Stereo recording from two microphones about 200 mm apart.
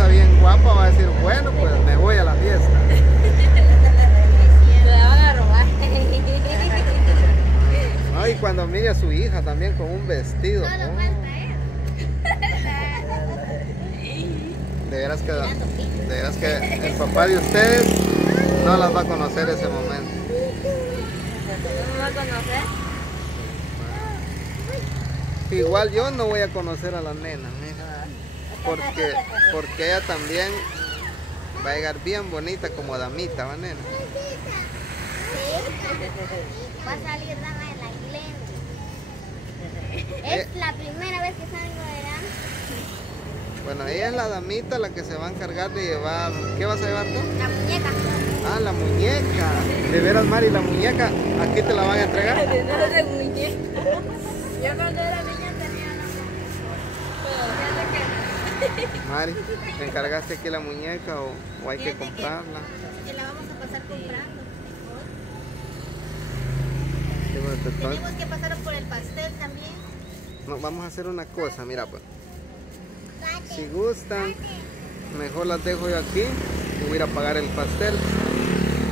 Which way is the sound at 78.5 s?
50° left (ahead or behind).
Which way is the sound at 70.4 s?
10° left (ahead or behind).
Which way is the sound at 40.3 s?
5° right (ahead or behind).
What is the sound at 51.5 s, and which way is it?
Speech, centre (ahead or behind).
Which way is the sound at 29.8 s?
Centre (ahead or behind).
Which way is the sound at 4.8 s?
25° right (ahead or behind).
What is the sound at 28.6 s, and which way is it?
Speech, 20° left (ahead or behind).